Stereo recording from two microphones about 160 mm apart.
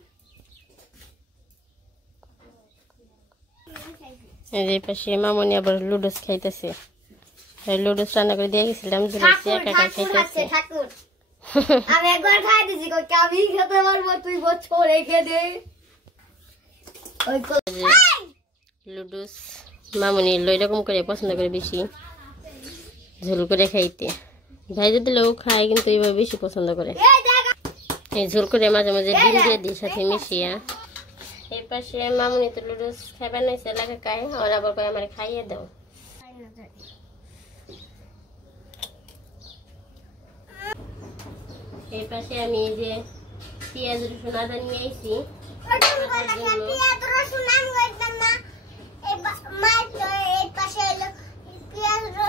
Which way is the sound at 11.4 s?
5° left (ahead or behind).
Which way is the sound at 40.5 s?
15° right (ahead or behind).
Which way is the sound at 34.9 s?
25° left (ahead or behind).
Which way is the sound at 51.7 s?
20° left (ahead or behind).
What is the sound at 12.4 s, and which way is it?
Speech, 20° right (ahead or behind).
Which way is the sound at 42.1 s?
10° right (ahead or behind).